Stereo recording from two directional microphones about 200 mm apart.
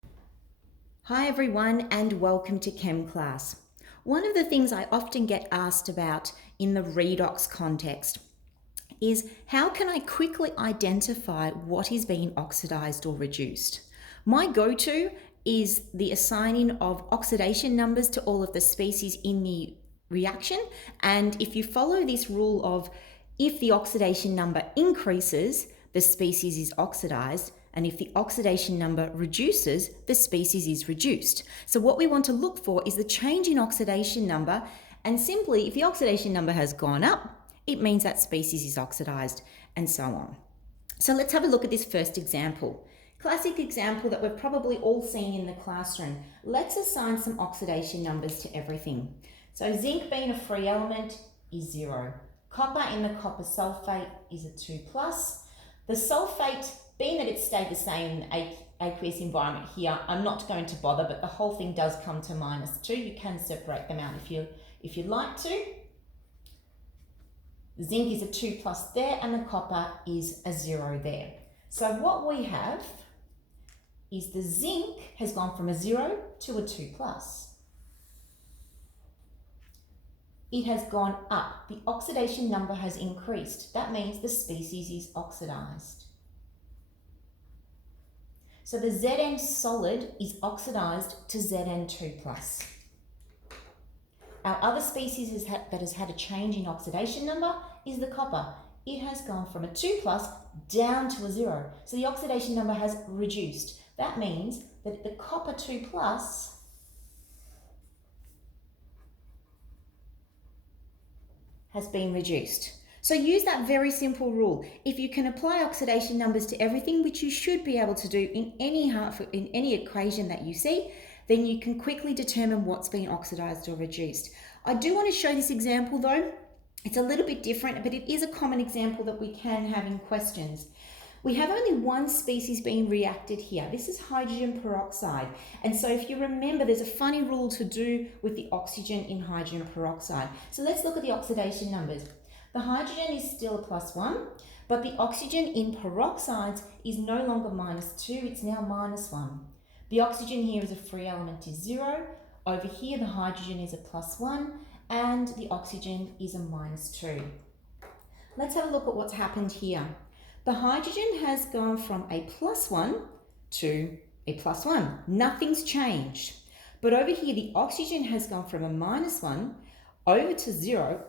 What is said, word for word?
Hi everyone and welcome to Chem Class. One of the things I often get asked about in the redox context is how can I quickly identify what is being oxidized or reduced? My go-to is the assigning of oxidation numbers to all of the species in the reaction, and if you follow this rule of if the oxidation number increases, the species is oxidized, and if the oxidation number reduces, the species is reduced. So what we want to look for is the change in oxidation number, and simply if the oxidation number has gone up, it means that species is oxidized, and so on. So let's have a look at this first example. Classic example that we've probably all seen in the classroom. Let's assign some oxidation numbers to everything. So zinc being a free element is zero. Copper in the copper sulfate is a two plus. The sulfate, being that it's stayed the same in the aqueous environment here, I'm not going to bother, but the whole thing does come to minus two. You can separate them out if you if you'd like to. The zinc is a two plus there, and the copper is a zero there. So what we have is the zinc has gone from a zero to a two plus. It has gone up. The oxidation number has increased. That means the species is oxidized. So the Z N solid is oxidized to Z N two plus. Our other species is ha- that has had a change in oxidation number is the copper. It has gone from a two plus down to a zero. So the oxidation number has reduced. That means that the copper two plus has been reduced. So use that very simple rule. If you can apply oxidation numbers to everything, which you should be able to do in any half, in any equation that you see, then you can quickly determine what's being oxidized or reduced. I do want to show this example though. It's a little bit different, but it is a common example that we can have in questions. We have only one species being reacted here. This is hydrogen peroxide. And so if you remember, there's a funny rule to do with the oxygen in hydrogen peroxide. So let's look at the oxidation numbers. The hydrogen is still a plus one, but the oxygen in peroxides is no longer minus two, it's now minus one. The oxygen here is a free element is zero. Over here, the hydrogen is a plus one, and the oxygen is a minus two. Let's have a look at what's happened here. The hydrogen has gone from a plus one to a plus one. Nothing's changed. But over here, the oxygen has gone from a minus one over to zero,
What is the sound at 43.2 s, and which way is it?
A woman's voice, 50° left (ahead or behind).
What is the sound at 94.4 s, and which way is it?
A woman's voice, 35° left (ahead or behind).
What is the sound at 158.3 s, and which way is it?
A woman's voice, 40° left (ahead or behind).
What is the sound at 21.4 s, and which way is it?
A woman's voice, 50° left (ahead or behind).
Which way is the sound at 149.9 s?
35° left (ahead or behind).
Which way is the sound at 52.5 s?
35° left (ahead or behind).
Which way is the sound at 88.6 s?
35° left (ahead or behind).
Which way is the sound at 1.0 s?
50° left (ahead or behind).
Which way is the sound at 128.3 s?
50° left (ahead or behind).